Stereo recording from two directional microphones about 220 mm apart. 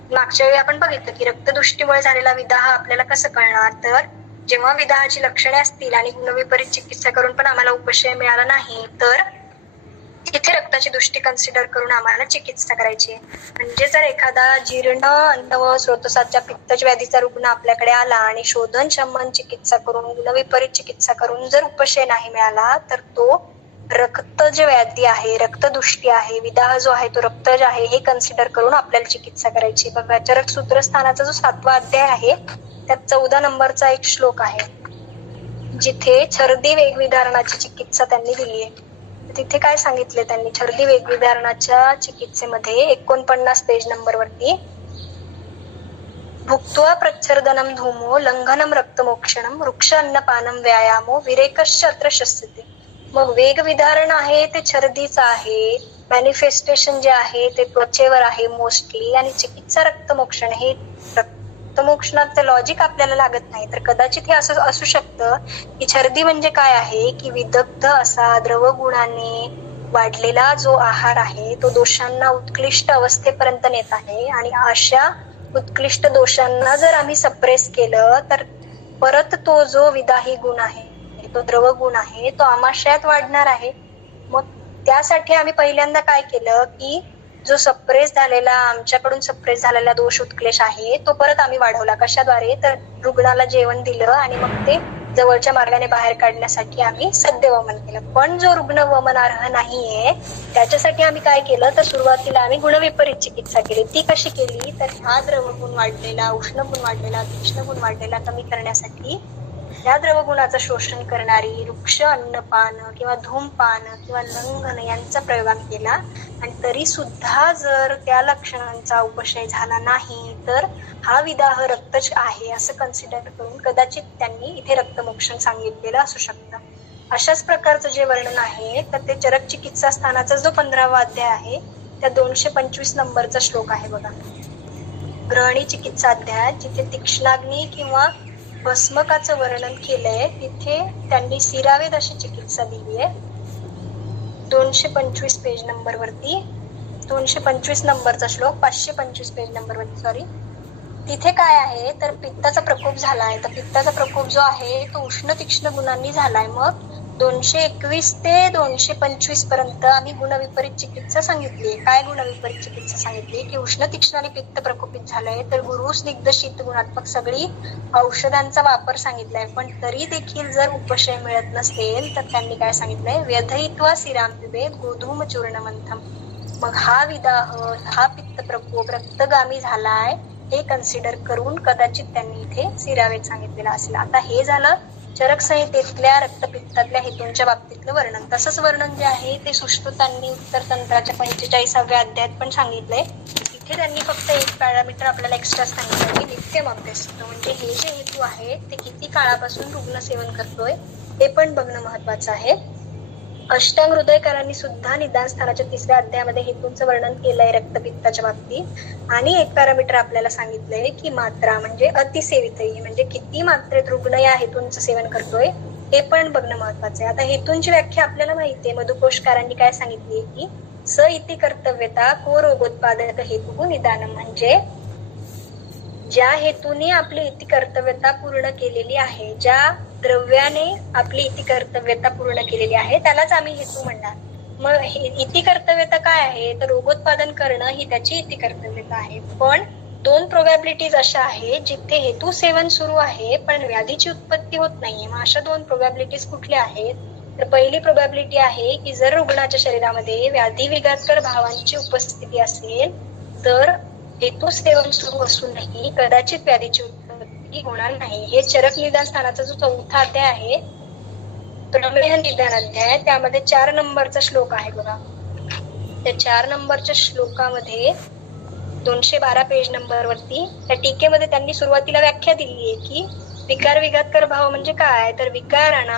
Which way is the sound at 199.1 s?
45° left (ahead or behind).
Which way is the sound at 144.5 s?
45° left (ahead or behind).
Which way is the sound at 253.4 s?
40° left (ahead or behind).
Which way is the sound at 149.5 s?
40° left (ahead or behind).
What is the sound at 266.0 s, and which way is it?
A woman's voice, 40° left (ahead or behind).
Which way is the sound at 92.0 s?
90° left.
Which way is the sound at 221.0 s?
40° left (ahead or behind).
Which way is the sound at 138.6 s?
45° left (ahead or behind).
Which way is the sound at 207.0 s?
40° left (ahead or behind).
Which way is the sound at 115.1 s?
45° left (ahead or behind).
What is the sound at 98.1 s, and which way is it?
A woman's voice, 40° left (ahead or behind).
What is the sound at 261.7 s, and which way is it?
A woman's voice, 40° left (ahead or behind).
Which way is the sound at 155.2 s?
35° left (ahead or behind).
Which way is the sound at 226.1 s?
40° left (ahead or behind).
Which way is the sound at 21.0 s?
40° left (ahead or behind).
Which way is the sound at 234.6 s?
40° left (ahead or behind).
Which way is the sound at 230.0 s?
40° left (ahead or behind).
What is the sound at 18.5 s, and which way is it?
A woman's voice, 40° left (ahead or behind).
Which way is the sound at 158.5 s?
35° left (ahead or behind).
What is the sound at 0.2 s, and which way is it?
A woman's voice, 30° left (ahead or behind).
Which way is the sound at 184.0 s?
40° left (ahead or behind).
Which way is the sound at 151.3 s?
40° left (ahead or behind).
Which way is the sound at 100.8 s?
40° left (ahead or behind).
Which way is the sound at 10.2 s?
30° left (ahead or behind).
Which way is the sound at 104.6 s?
45° left (ahead or behind).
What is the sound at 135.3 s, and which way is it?
A woman's voice, 45° left (ahead or behind).